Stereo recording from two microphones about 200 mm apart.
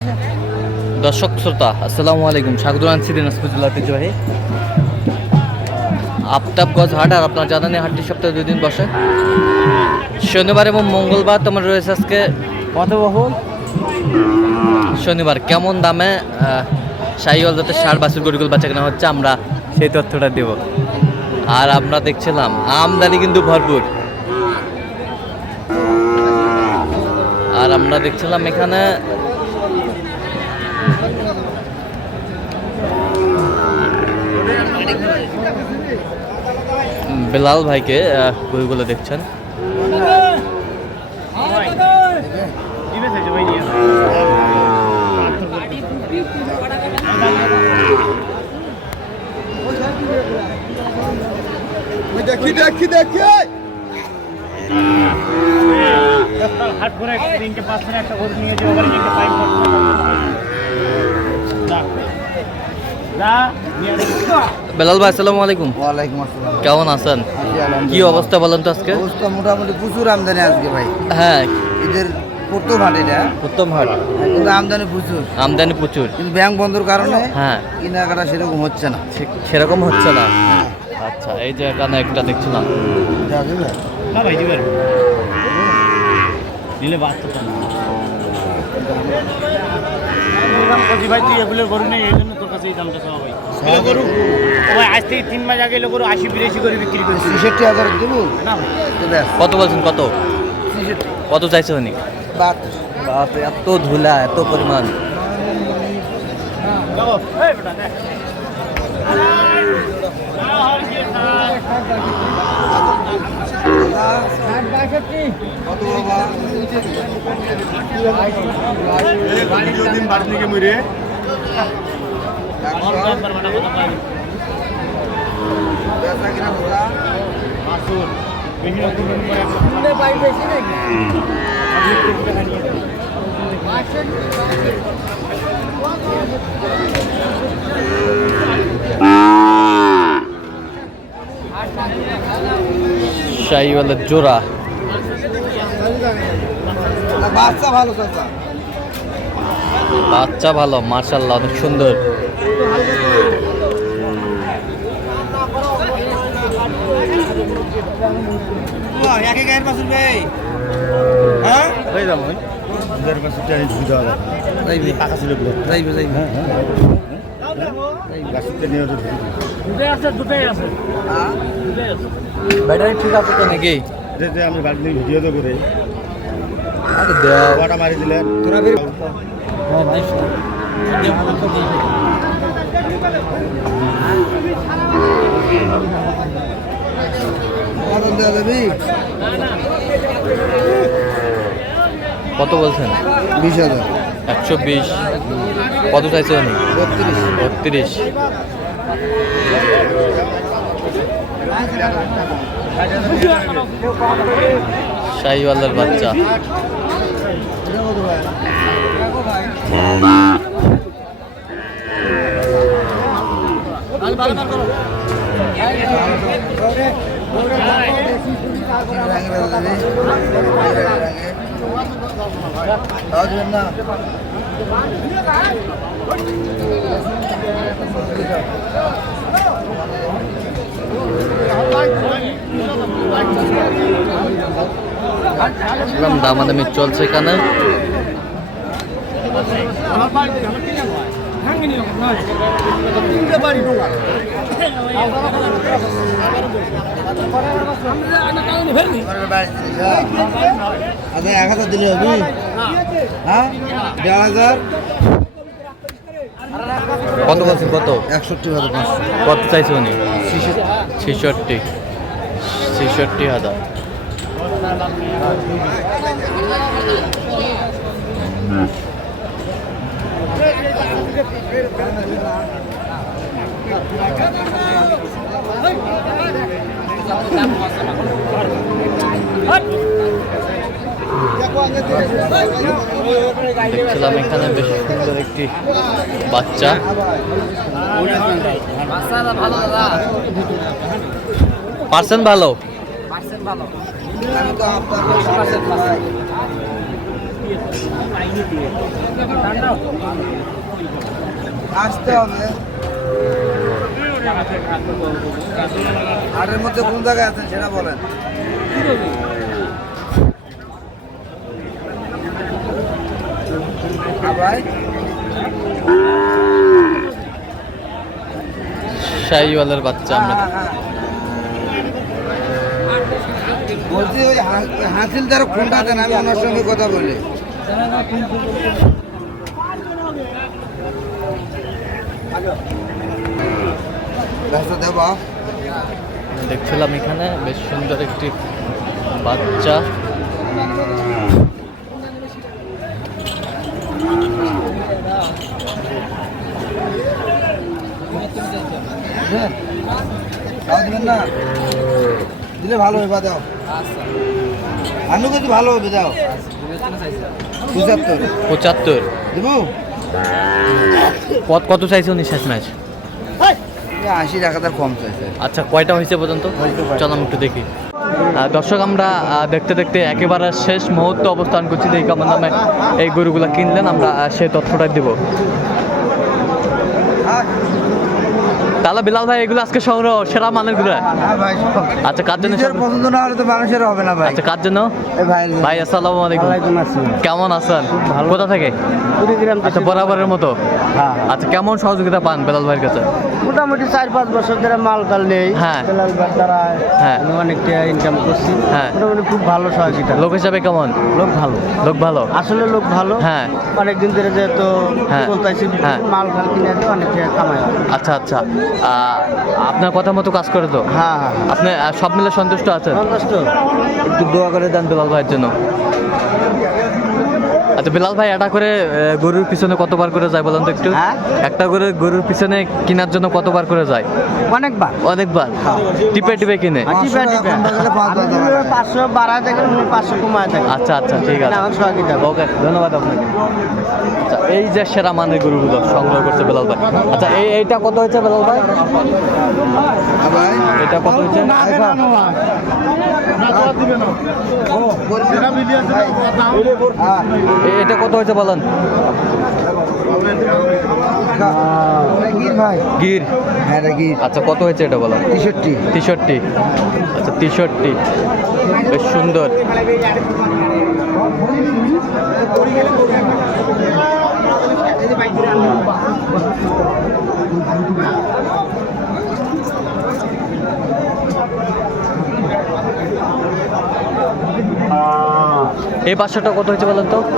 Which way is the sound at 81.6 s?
5° right (ahead or behind).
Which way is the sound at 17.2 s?
Centre (ahead or behind).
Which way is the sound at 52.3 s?
55° right (ahead or behind).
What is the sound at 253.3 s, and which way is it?
A man's voice, 50° right (ahead or behind).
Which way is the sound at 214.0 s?
Centre (ahead or behind).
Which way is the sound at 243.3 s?
Centre (ahead or behind).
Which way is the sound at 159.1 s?
40° left (ahead or behind).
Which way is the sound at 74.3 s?
5° right (ahead or behind).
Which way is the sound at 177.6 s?
45° left (ahead or behind).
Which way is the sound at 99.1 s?
5° left (ahead or behind).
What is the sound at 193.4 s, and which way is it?
Speech, 45° right (ahead or behind).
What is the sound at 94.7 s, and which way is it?
Speech, 5° left (ahead or behind).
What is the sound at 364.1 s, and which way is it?
Speech, centre (ahead or behind).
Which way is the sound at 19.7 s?
10° right (ahead or behind).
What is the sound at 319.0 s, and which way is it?
Speech, 5° right (ahead or behind).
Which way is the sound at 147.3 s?
30° left (ahead or behind).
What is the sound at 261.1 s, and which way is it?
Speech, centre (ahead or behind).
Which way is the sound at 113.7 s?
10° left (ahead or behind).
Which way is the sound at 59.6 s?
25° right (ahead or behind).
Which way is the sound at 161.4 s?
35° left (ahead or behind).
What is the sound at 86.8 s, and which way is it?
A man's voice, 40° left (ahead or behind).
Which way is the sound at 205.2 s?
Centre (ahead or behind).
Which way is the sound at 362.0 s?
10° left (ahead or behind).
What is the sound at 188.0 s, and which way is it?
A man's voice, 40° right (ahead or behind).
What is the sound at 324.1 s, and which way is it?
Speech, 35° right (ahead or behind).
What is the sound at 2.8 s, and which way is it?
Speech, 5° right (ahead or behind).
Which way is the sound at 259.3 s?
10° right (ahead or behind).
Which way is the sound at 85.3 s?
35° right (ahead or behind).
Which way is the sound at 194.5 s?
5° right (ahead or behind).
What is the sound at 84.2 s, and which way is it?
Speech, 45° left (ahead or behind).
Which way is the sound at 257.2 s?
10° right (ahead or behind).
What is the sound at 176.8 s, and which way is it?
Speech, 15° left (ahead or behind).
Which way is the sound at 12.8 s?
10° right (ahead or behind).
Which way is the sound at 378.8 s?
5° left (ahead or behind).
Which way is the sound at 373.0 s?
5° left (ahead or behind).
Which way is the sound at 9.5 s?
Centre (ahead or behind).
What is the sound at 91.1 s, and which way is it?
Speech, 15° left (ahead or behind).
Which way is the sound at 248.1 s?
25° left (ahead or behind).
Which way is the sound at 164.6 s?
50° left (ahead or behind).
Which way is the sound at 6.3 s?
Centre (ahead or behind).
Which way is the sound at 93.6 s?
30° left (ahead or behind).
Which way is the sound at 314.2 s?
10° right (ahead or behind).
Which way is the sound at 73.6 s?
20° right (ahead or behind).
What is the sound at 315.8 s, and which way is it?
Cattle, 15° left (ahead or behind).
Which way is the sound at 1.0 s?
5° left (ahead or behind).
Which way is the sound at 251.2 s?
40° right (ahead or behind).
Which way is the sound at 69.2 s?
20° right (ahead or behind).